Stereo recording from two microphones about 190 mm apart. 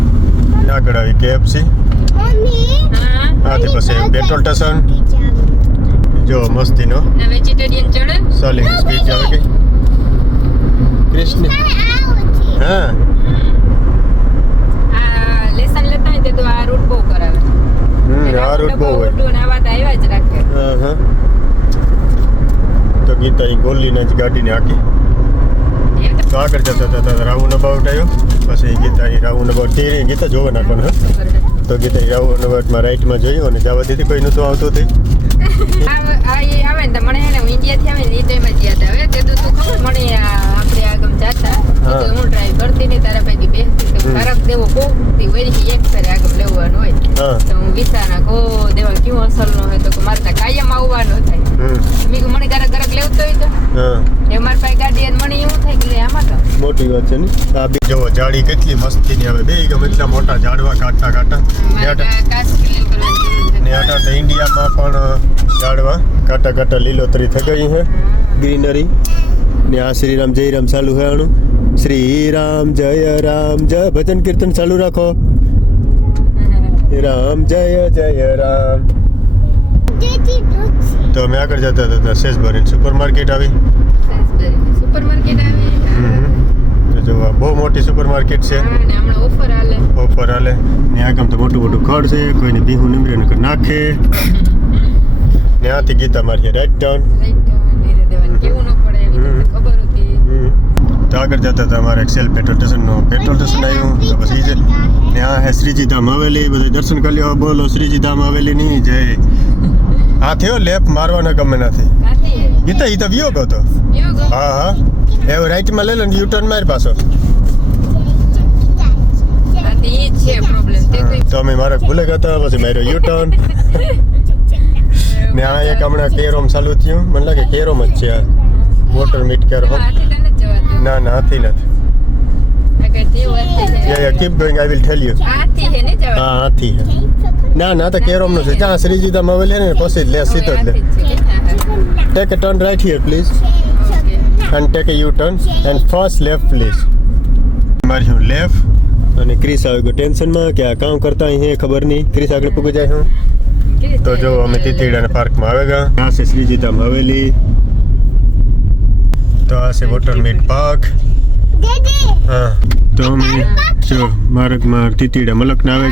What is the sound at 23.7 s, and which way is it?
Speech, 30° left (ahead or behind).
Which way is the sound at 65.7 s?
5° left (ahead or behind).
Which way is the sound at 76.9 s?
45° left (ahead or behind).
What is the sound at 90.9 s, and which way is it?
Speech, 25° right (ahead or behind).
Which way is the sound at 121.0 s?
10° left (ahead or behind).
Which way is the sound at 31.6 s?
20° left (ahead or behind).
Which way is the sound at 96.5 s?
35° left (ahead or behind).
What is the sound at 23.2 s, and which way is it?
Speech, 30° left (ahead or behind).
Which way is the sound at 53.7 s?
Centre (ahead or behind).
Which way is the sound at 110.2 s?
Centre (ahead or behind).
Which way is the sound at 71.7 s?
50° left (ahead or behind).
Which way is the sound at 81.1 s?
5° left (ahead or behind).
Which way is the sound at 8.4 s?
Centre (ahead or behind).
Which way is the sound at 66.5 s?
30° left (ahead or behind).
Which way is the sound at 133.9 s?
15° left (ahead or behind).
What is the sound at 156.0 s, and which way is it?
Speech, 15° right (ahead or behind).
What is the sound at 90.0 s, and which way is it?
Speech, 5° right (ahead or behind).